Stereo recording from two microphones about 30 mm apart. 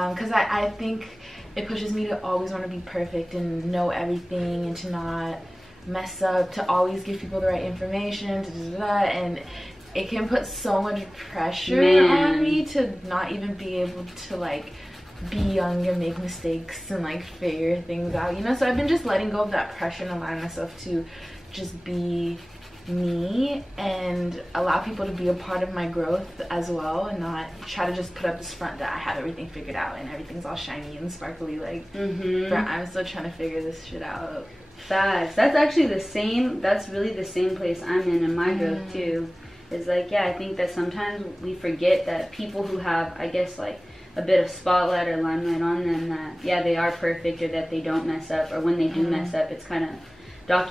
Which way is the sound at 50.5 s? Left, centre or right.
Centre.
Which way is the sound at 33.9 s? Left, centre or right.
Centre.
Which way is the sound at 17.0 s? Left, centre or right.
Centre.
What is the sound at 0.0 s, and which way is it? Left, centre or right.
A woman's voice, centre.